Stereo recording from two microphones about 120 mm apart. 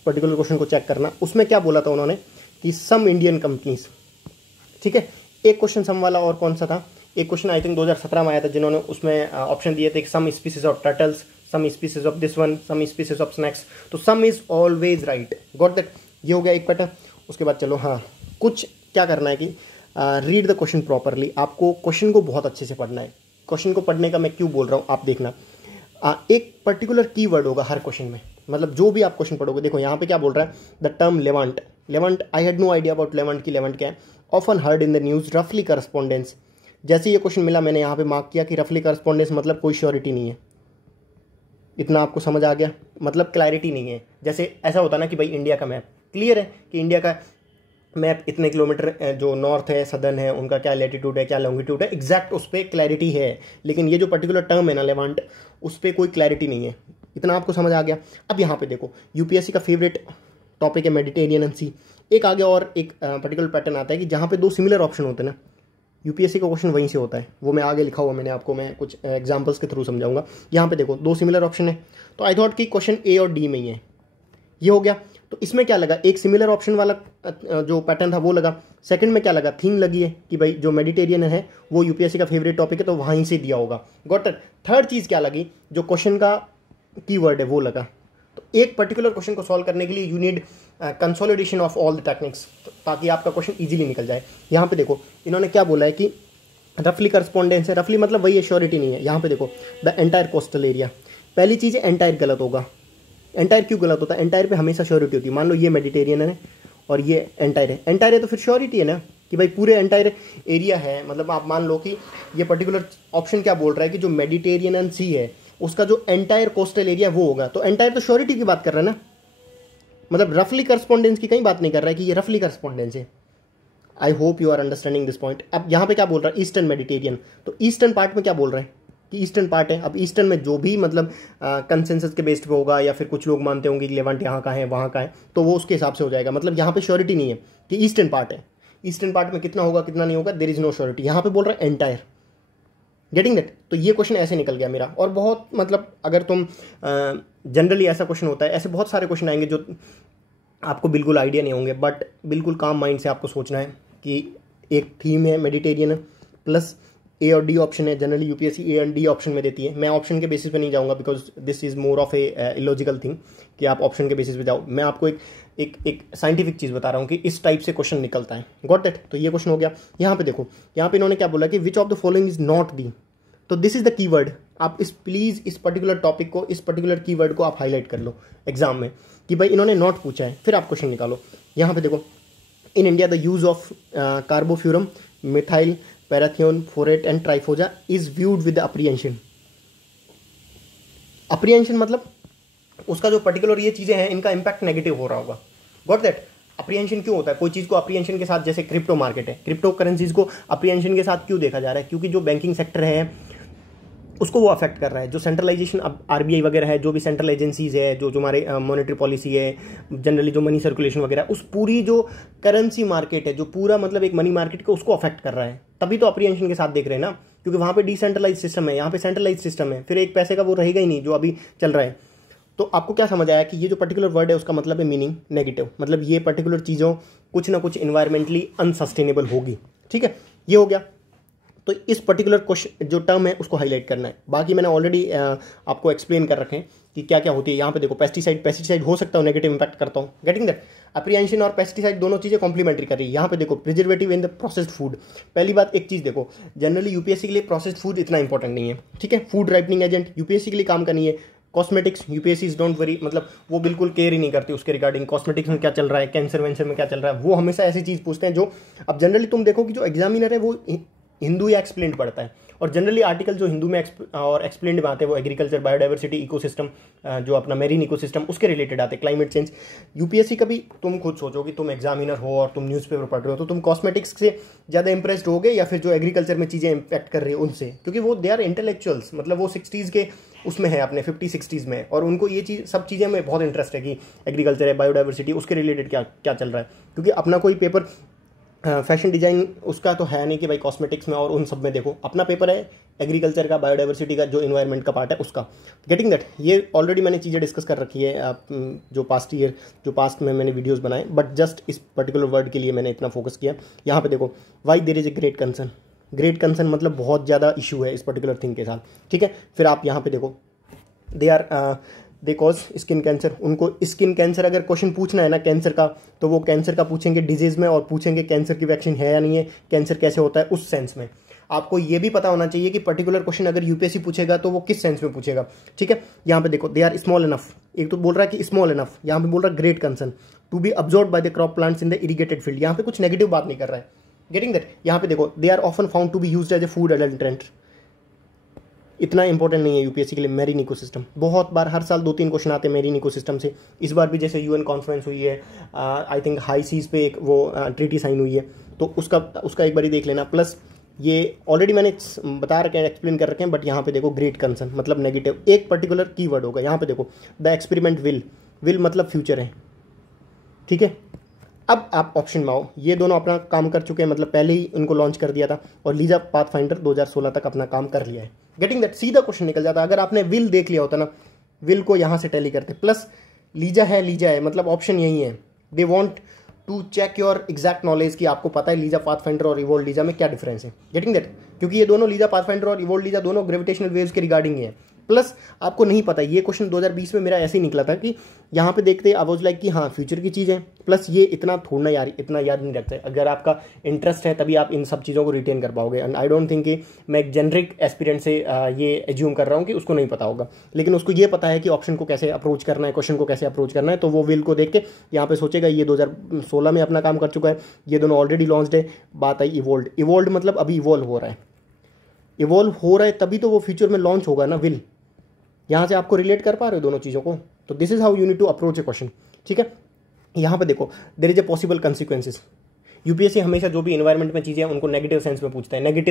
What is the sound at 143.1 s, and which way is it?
Speech, 35° left (ahead or behind).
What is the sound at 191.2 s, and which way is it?
Speech, 35° left (ahead or behind).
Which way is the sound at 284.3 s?
20° left (ahead or behind).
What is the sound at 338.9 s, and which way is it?
Speech, 35° left (ahead or behind).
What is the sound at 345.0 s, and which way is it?
Speech, 40° left (ahead or behind).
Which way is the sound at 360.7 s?
30° left (ahead or behind).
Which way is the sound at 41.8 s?
35° left (ahead or behind).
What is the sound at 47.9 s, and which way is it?
Speech, 25° left (ahead or behind).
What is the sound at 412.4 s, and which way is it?
A man's voice, 30° left (ahead or behind).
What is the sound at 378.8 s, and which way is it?
A man's voice, 30° left (ahead or behind).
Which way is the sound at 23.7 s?
30° left (ahead or behind).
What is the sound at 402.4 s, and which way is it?
Speech, 30° left (ahead or behind).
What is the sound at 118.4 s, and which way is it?
Speech, 30° left (ahead or behind).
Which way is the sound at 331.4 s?
25° left (ahead or behind).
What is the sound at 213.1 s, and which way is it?
Speech, 30° left (ahead or behind).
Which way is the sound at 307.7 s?
35° left (ahead or behind).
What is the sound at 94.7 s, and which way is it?
Speech, 40° left (ahead or behind).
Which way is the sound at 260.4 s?
30° left (ahead or behind).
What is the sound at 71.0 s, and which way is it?
Speech, 35° left (ahead or behind).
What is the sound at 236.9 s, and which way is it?
A man's voice, 40° left (ahead or behind).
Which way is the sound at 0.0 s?
30° left (ahead or behind).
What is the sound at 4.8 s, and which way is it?
Speech, 30° left (ahead or behind).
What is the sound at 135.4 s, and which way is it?
Speech, 40° left (ahead or behind).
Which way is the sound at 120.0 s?
35° left (ahead or behind).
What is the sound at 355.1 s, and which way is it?
Speech, 35° left (ahead or behind).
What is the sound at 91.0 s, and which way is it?
Speech, 30° left (ahead or behind).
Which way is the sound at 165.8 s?
25° left (ahead or behind).